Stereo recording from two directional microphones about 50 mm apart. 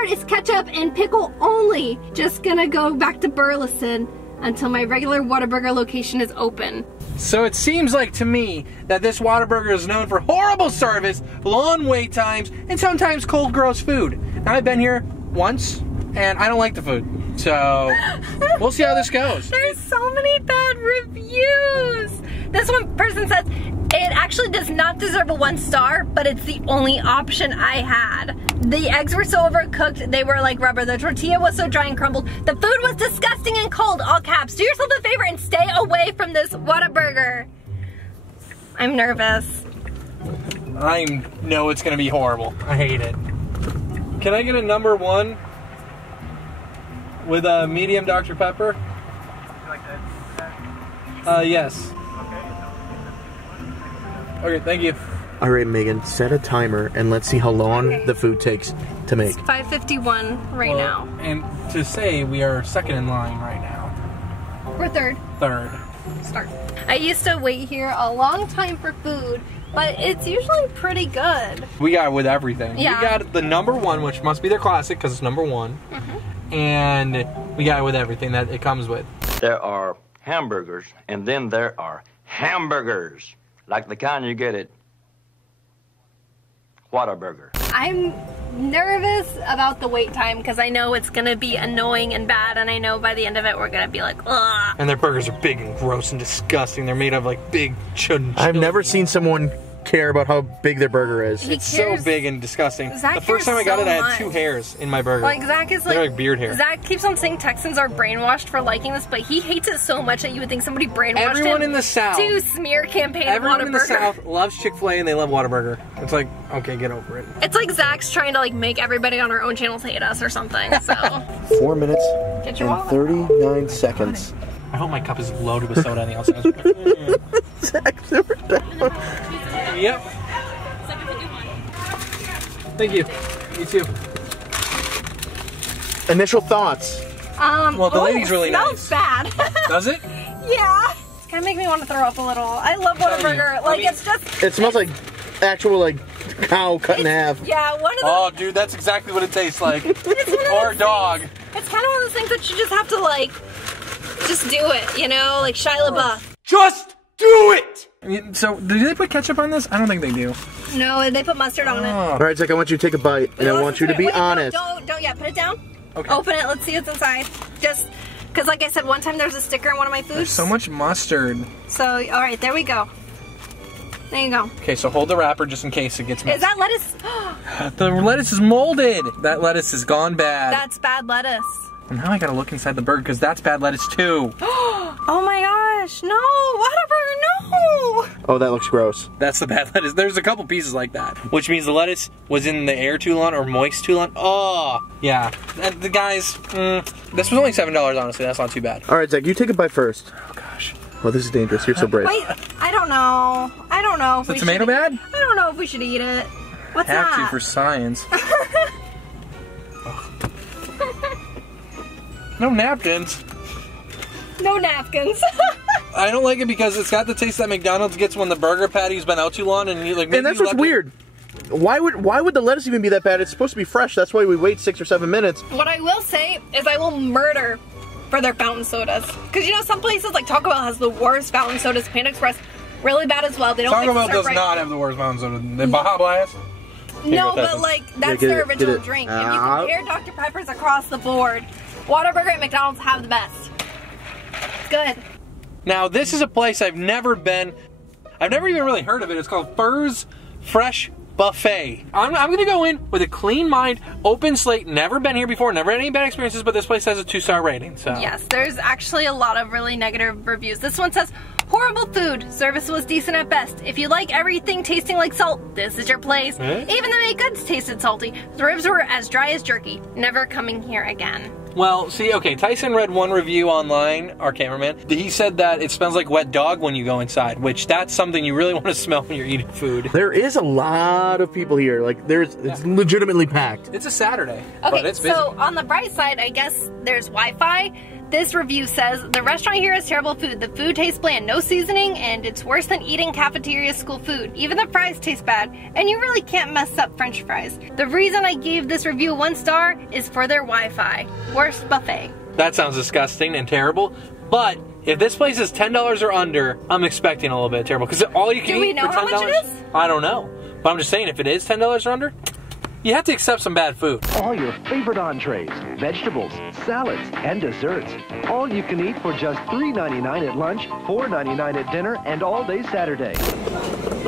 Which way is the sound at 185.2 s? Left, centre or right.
Left.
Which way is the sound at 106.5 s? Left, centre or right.
Left.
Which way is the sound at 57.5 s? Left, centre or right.
Right.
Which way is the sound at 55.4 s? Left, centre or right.
Right.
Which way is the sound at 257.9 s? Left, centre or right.
Left.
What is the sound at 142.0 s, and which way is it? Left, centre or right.
Speech, left.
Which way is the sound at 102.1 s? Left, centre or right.
Centre.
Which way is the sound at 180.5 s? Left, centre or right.
Left.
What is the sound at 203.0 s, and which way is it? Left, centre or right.
Speech, left.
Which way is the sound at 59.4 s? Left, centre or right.
Left.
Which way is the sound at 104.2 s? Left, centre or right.
Centre.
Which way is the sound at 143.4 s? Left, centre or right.
Left.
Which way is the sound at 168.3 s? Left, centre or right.
Left.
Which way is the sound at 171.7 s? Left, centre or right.
Left.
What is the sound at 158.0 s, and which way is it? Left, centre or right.
Speech, right.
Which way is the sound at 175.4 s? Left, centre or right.
Centre.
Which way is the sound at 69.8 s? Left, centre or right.
Left.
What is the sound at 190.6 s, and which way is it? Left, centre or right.
A man's voice, right.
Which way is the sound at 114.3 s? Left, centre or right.
Right.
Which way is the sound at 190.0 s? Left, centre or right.
Right.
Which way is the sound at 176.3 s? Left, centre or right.
Left.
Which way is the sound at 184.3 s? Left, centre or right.
Left.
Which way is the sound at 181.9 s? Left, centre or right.
Right.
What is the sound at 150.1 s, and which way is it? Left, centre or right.
Speech, left.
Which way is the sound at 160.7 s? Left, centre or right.
Left.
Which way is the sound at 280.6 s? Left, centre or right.
Right.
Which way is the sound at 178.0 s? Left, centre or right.
Right.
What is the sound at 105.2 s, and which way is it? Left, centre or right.
Speech, left.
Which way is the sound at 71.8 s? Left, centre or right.
Centre.